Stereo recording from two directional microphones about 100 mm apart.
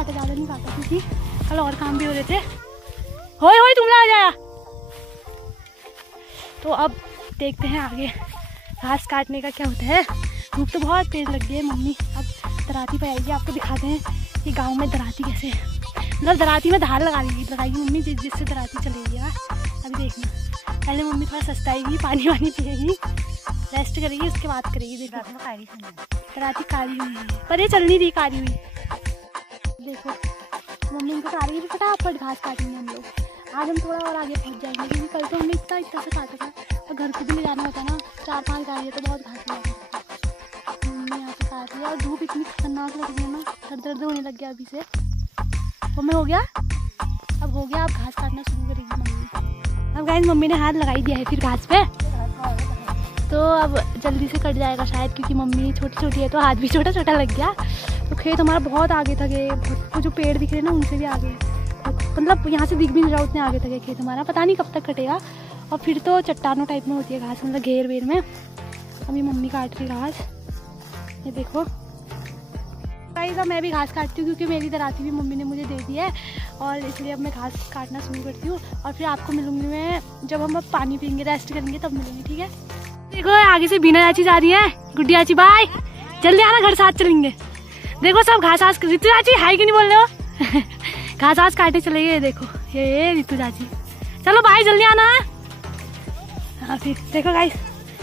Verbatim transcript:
ज़्यादा नहीं खाता क्योंकि कल और काम भी हो रहे थे। होए होए तुमला आ जाया। तो अब देखते हैं आगे घास काटने का क्या होता है। धूप तो बहुत तेज़ लग गई है। मम्मी अब दराती पर आएगी, आपको दिखाते हैं कि गांव में दराती कैसे है। मतलब दराती में धार लगा देगी लगाएगी मम्मी जिस जिससे दराती चलेगी यार। अभी देखना, पहले मम्मी थोड़ा सस्ताएगी, पानी वानी पिएगी, रेस्ट करेगी, उसके बाद करेगी। देखो कारी दराती कारी हुई है पर ये चल नहीं रही कारी हुई। देखो मम्मी इनको कारी भी फटाफट घास काटेंगे हम लोग। आज हम थोड़ा और आगे पहुँच जाएंगे क्योंकि कल तो हमने इतना इतना से काटा था और घर को भी ले जाना होता ना। चार पाँच गाड़ियाँ तो बहुत घास लगा मम्मी यहाँ पे काट रही है। और धूप इतनी खतरनाक लग रही है ना, सर दर्द होने लग गया अभी से। मम्मी हो गया, अब हो गया, अब घास काटना शुरू करेगी मम्मी। अब गाइस मम्मी ने हाथ लगाई दिया है फिर घास पे, तो अब जल्दी से कट जाएगा शायद क्योंकि मम्मी छोटी छोटी है तो हाथ भी छोटा छोटा लग गया। तो खेत हमारा बहुत आगे तक है, वो जो पेड़ दिख रहे हैं ना उनसे भी आगे, मतलब यहाँ से दिख भी नहीं रहा उतने आगे तक है खेत हमारा। पता नहीं कब तक कटेगा। और फिर तो चट्टानों टाइप में होती है घास, मतलब घेर वेर में। अभी मम्मी काट रही घास, ये देखो गाइस। अब मैं भी घास काटती हूँ क्योंकि मेरी दराती भी मम्मी ने मुझे दे दी है और इसलिए अब मैं घास काटना शुरू करती हूँ। और फिर आपको मिलूंगी मैं जब हम अब पानी पियेंगे, रेस्ट करेंगे, तब मिलूंगी, ठीक है। देखो आगे से बीना चाची जा रही है। गुड्डी चाची बाय, जल्दी आना, घर साथ चलेंगे। देखो सब घास घास रितु चाची हाई क्यों नहीं बोल रहे हो घास घास काटे चले गए। देखो ये रितु चाची, चलो बाय, जल्दी आना। हाँ फिर देखो गाइस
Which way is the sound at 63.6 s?
20° left (ahead or behind).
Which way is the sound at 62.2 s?
20° left (ahead or behind).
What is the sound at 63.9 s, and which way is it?
Speech, 5° left (ahead or behind).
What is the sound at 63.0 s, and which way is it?
Speech, centre (ahead or behind).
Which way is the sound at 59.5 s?
Centre (ahead or behind).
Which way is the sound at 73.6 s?
Centre (ahead or behind).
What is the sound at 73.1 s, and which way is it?
Speech, 15° left (ahead or behind).